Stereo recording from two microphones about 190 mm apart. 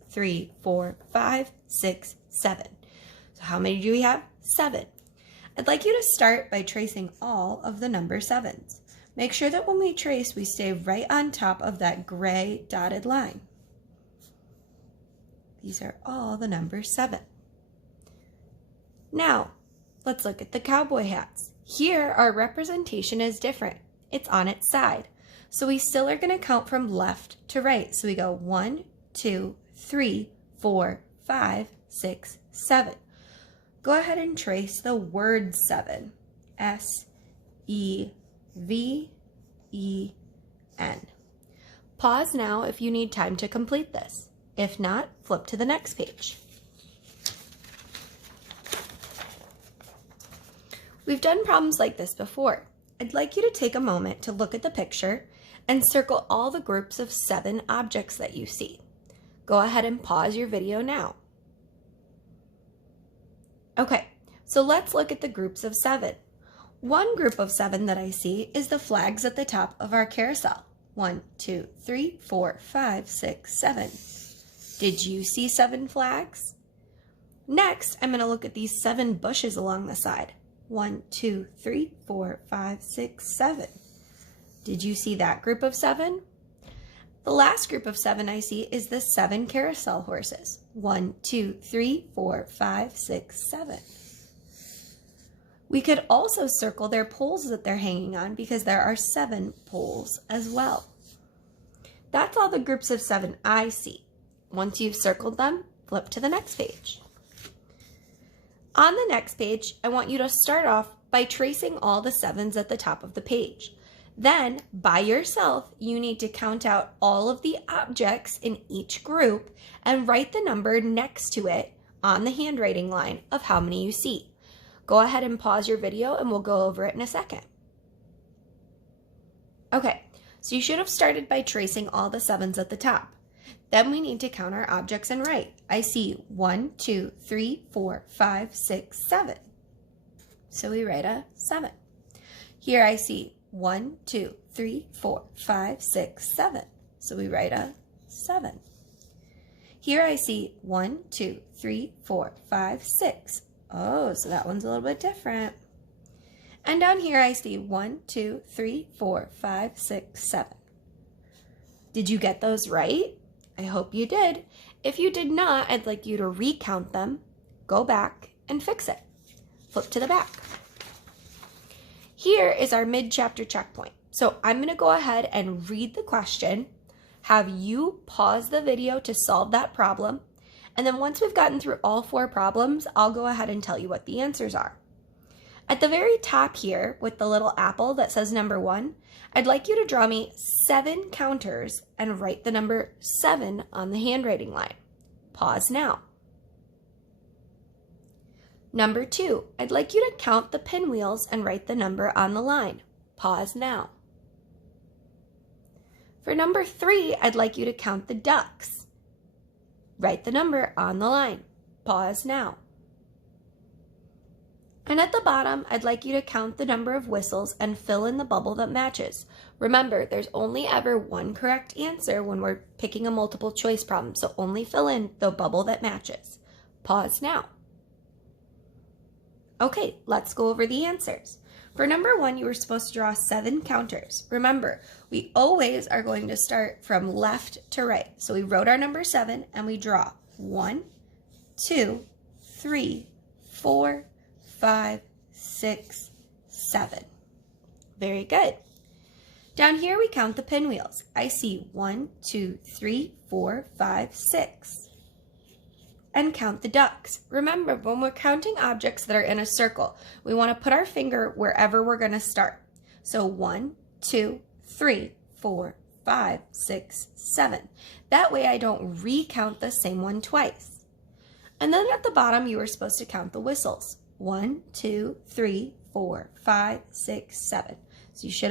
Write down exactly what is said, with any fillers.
three, four, five, six, seven. So how many do we have? Seven. I'd like you to start by tracing all of the number sevens. Make sure that when we trace, we stay right on top of that gray dotted line. These are all the number seven. Now, let's look at the cowboy hats. Here, our representation is different. It's on its side. So we still are going to count from left to right. So we go one, two, three, four, five, six, seven. Go ahead and trace the word seven. S E V E N. Pause now if you need time to complete this. If not, flip to the next page. We've done problems like this before. I'd like you to take a moment to look at the picture and circle all the groups of seven objects that you see. Go ahead and pause your video now. Okay, so let's look at the groups of seven. One group of seven that I see is the flags at the top of our carousel. One, two, three, four, five, six, seven. Did you see seven flags? Next, I'm going to look at these seven bushes along the side. One, two, three, four, five, six, seven. Did you see that group of seven? The last group of seven I see is the seven carousel horses. One, two, three, four, five, six, seven. We could also circle their poles that they're hanging on because there are seven poles as well. That's all the groups of seven I see. Once you've circled them, flip to the next page. On the next page, I want you to start off by tracing all the sevens at the top of the page. Then, by yourself, you need to count out all of the objects in each group and write the number next to it on the handwriting line of how many you see. Go ahead and pause your video and we'll go over it in a second. Okay, so you should have started by tracing all the sevens at the top. Then we need to count our objects and write. I see one, two, three, four, five, six, seven. So we write a seven. Here I see one, two, three, four, five, six, seven. So we write a seven. Here I see one, two, three, four, five, six. Oh, so that one's a little bit different. And down here I see one, two, three, four, five, six, seven. Did you get those right? I hope you did. If you did not, I'd like you to recount them, go back, and fix it. Flip to the back. Here is our mid-chapter checkpoint. So I'm going to go ahead and read the question, have you pause the video to solve that problem, and then once we've gotten through all four problems, I'll go ahead and tell you what the answers are. At the very top here, with the little apple that says number one, I'd like you to draw me seven counters and write the number seven on the handwriting line. Pause now. Number two, I'd like you to count the pinwheels and write the number on the line. Pause now. For number three, I'd like you to count the ducks. Write the number on the line. Pause now. And at the bottom, I'd like you to count the number of whistles and fill in the bubble that matches. Remember, there's only ever one correct answer when we're picking a multiple choice problem, so only fill in the bubble that matches. Pause now. Okay, let's go over the answers. For number one, you were supposed to draw seven counters. Remember, we always are going to start from left to right. So we wrote our number seven and we draw one, two, three, four, five, six, seven. Very good. Down here we count the pinwheels. I see one, two, three, four, five, six. And count the ducks. Remember, when we're counting objects that are in a circle, we want to put our finger wherever we're going to start. So one, two, three, four, five, six, seven. That way I don't recount the same one twice. And then at the bottom, you were supposed to count the whistles. One, two, three, four, five, six, seven. So you should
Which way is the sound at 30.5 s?
45° right (ahead or behind).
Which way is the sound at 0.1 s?
40° right (ahead or behind).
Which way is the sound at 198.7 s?
30° right (ahead or behind).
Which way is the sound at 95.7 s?
40° right (ahead or behind).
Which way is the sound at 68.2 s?
55° right (ahead or behind).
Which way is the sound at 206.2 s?
25° right (ahead or behind).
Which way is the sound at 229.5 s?
25° right (ahead or behind).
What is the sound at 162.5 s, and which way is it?
A woman's voice, 30° right (ahead or behind).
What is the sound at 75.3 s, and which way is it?
A woman's voice, 50° right (ahead or behind).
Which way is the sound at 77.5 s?
35° right (ahead or behind).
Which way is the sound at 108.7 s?
25° right (ahead or behind).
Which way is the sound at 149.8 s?
40° right (ahead or behind).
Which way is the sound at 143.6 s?
45° right (ahead or behind).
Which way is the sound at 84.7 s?
35° right (ahead or behind).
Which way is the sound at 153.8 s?
50° right (ahead or behind).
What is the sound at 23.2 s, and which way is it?
A woman's voice, 30° right (ahead or behind).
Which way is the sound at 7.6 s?
65° right (ahead or behind).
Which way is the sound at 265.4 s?
40° right (ahead or behind).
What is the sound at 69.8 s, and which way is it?
Speech, 50° right (ahead or behind).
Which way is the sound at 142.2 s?
40° right (ahead or behind).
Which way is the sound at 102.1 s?
25° right (ahead or behind).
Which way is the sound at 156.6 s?
45° right (ahead or behind).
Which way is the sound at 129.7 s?
25° right (ahead or behind).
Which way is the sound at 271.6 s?
35° right (ahead or behind).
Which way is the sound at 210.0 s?
20° right (ahead or behind).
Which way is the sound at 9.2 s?
60° right (ahead or behind).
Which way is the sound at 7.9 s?
45° right (ahead or behind).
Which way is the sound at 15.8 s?
45° right (ahead or behind).